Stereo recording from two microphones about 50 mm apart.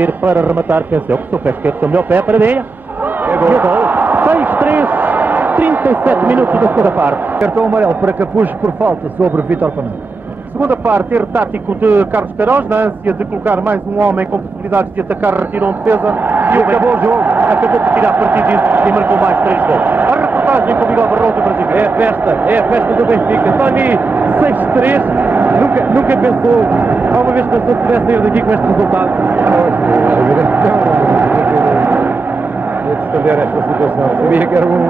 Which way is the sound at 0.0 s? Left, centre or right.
Right.